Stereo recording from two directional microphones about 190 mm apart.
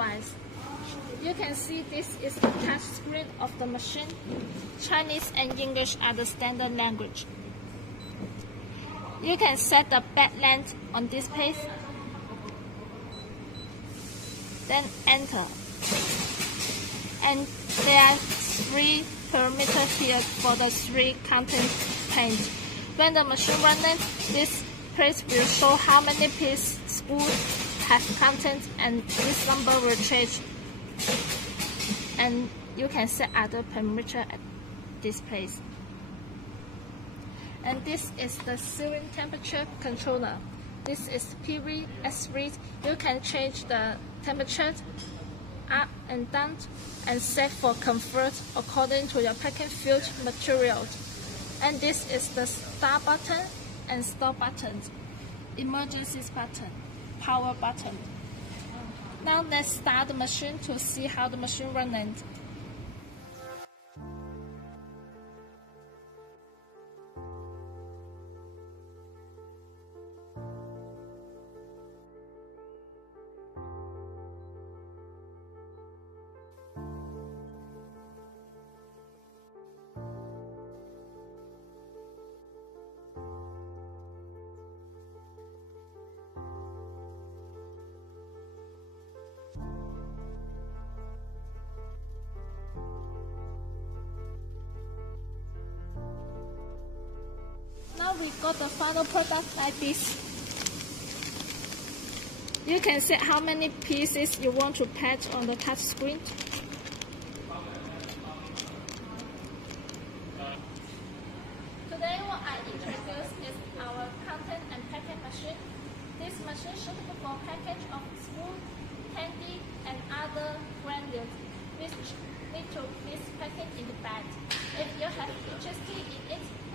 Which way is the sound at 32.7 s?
55° left (ahead or behind).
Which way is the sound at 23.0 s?
50° left (ahead or behind).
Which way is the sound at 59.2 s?
45° left (ahead or behind).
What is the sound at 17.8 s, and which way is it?
Speech, 45° left (ahead or behind).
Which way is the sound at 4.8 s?
40° left (ahead or behind).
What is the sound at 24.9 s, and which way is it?
Speech, 50° left (ahead or behind).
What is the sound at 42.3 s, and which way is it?
A woman's voice, 60° left (ahead or behind).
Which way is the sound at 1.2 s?
55° left (ahead or behind).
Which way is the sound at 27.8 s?
50° left (ahead or behind).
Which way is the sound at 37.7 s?
50° left (ahead or behind).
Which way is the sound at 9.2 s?
40° left (ahead or behind).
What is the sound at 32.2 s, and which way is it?
Music, 50° left (ahead or behind).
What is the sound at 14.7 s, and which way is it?
Speech, 45° left (ahead or behind).